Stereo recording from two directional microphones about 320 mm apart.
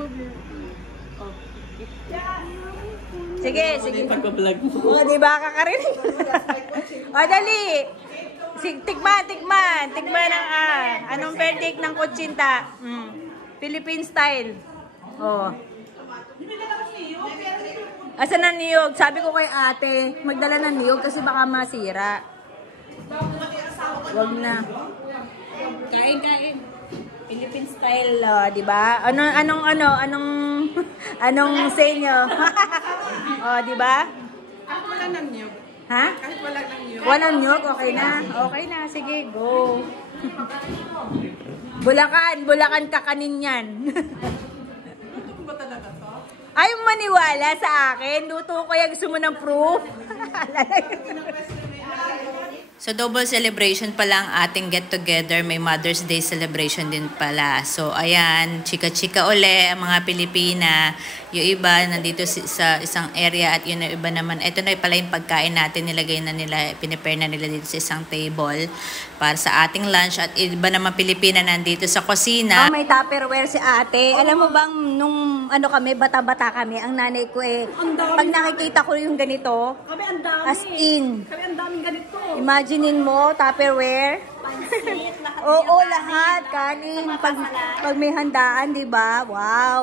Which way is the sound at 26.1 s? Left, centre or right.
Left.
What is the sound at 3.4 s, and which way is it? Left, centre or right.
A woman's voice, centre.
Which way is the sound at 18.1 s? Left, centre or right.
Centre.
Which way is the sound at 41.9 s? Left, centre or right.
Centre.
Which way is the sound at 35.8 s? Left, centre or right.
Centre.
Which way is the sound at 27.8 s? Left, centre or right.
Centre.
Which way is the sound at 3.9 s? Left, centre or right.
Centre.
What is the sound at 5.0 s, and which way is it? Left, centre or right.
A woman's voice, centre.